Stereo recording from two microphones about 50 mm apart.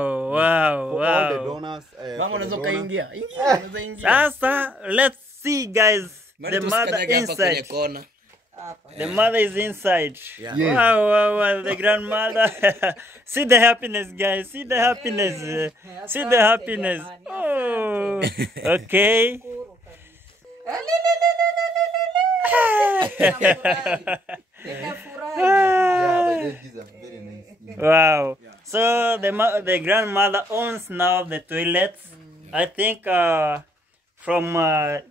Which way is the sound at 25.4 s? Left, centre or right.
Right.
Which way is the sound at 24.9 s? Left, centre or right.
Right.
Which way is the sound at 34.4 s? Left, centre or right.
Right.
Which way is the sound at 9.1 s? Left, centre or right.
Right.